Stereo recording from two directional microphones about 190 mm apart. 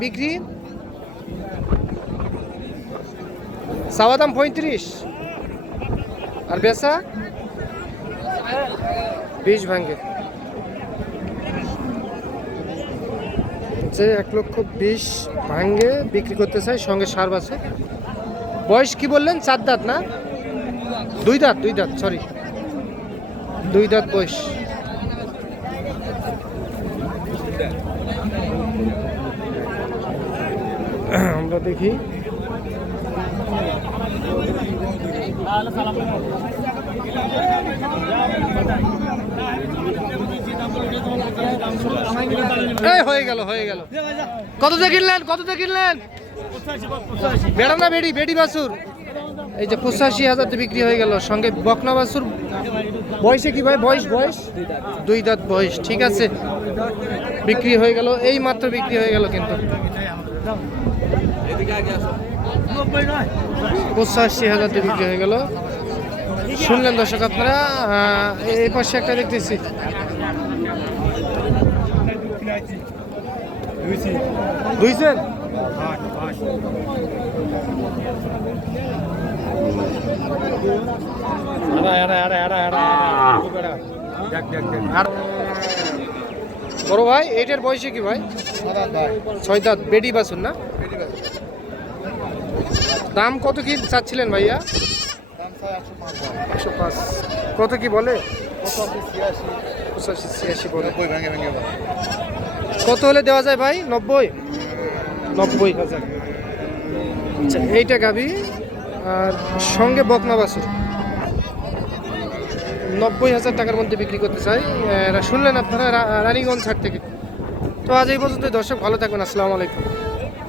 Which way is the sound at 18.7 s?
Centre (ahead or behind).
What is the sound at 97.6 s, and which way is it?
Speech, 10° right (ahead or behind).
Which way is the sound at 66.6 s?
5° left (ahead or behind).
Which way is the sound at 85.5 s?
75° right (ahead or behind).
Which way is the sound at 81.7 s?
30° right (ahead or behind).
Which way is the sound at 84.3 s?
25° right (ahead or behind).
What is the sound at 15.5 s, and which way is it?
Speech, 5° left (ahead or behind).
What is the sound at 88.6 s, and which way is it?
Speech, 65° right (ahead or behind).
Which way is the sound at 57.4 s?
Centre (ahead or behind).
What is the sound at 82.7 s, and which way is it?
Cattle, 25° left (ahead or behind).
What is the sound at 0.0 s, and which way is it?
Speech, centre (ahead or behind).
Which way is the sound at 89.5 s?
Centre (ahead or behind).